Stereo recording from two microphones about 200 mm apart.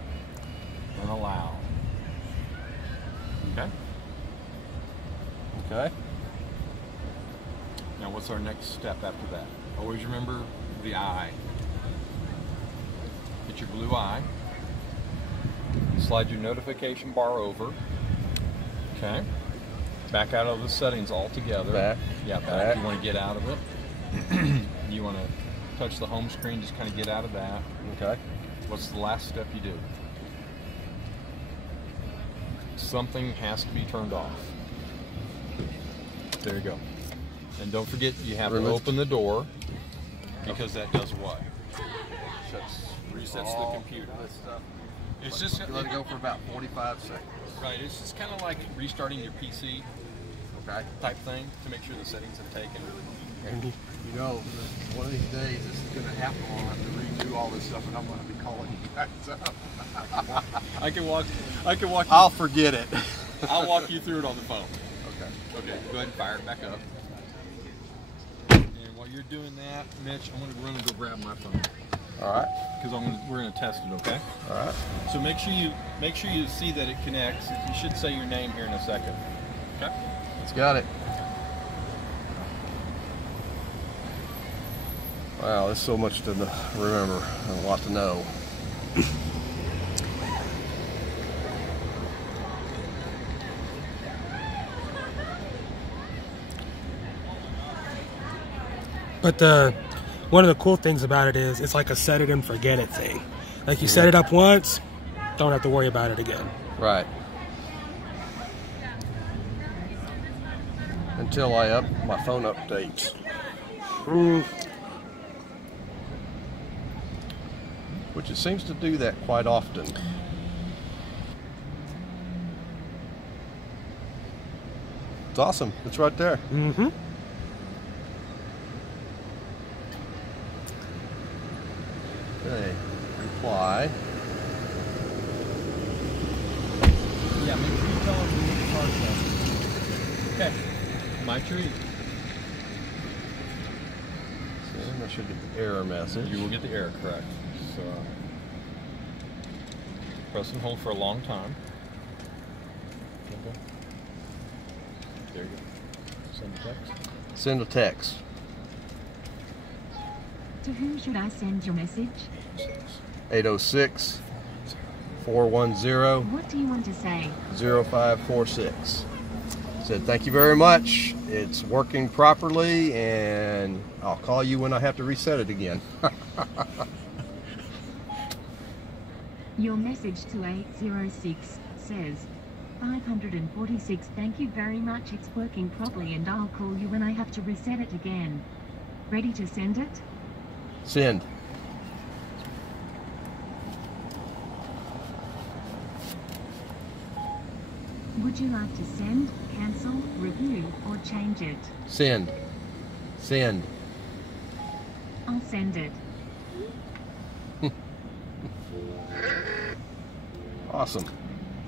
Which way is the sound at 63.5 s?
10° right (ahead or behind).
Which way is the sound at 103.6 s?
20° left (ahead or behind).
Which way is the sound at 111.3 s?
5° left (ahead or behind).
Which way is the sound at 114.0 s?
15° left (ahead or behind).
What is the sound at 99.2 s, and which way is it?
Speech, 20° left (ahead or behind).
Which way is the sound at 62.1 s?
10° left (ahead or behind).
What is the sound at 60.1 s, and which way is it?
Speech, 15° right (ahead or behind).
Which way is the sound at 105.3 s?
30° left (ahead or behind).